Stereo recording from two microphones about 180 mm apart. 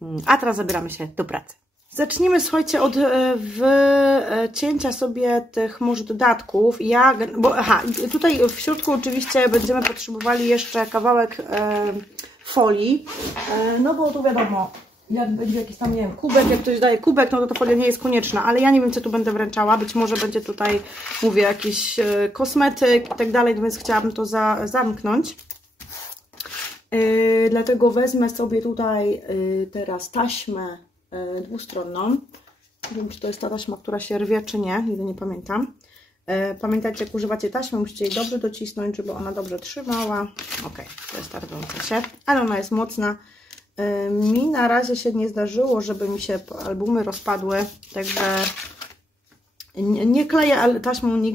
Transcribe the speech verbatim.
A teraz zabieramy się do pracy. Zacznijmy, słuchajcie, od wycięcia sobie tych może dodatków. Ja, bo aha, tutaj w środku oczywiście będziemy potrzebowali jeszcze kawałek e, folii, e, no bo tu wiadomo, jak będzie jakiś tam, nie wiem, kubek, jak ktoś daje kubek, no to ta folia nie jest konieczna, ale ja nie wiem, co tu będę wręczała, być może będzie tutaj, mówię, jakiś e, kosmetyk i tak dalej, więc chciałabym to za, zamknąć. Yy, dlatego wezmę sobie tutaj yy, teraz taśmę yy, dwustronną. Nie wiem, czy to jest ta taśma, która się rwie, czy nie, nigdy nie pamiętam. Yy, pamiętajcie, jak używacie taśmy, musicie jej dobrze docisnąć, żeby ona dobrze trzymała. Ok, to jest ta rwiąca się, ale ona jest mocna. Yy, mi na razie się nie zdarzyło, żeby mi się albumy rozpadły, także nie, nie kleję taśmą nigdy.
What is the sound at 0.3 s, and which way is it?
A woman's voice, 5° right (ahead or behind).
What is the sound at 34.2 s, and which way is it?
Speech, centre (ahead or behind).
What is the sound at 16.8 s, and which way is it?
Speech, 25° right (ahead or behind).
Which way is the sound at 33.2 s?
35° left (ahead or behind).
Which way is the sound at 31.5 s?
35° left (ahead or behind).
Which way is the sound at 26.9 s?
10° left (ahead or behind).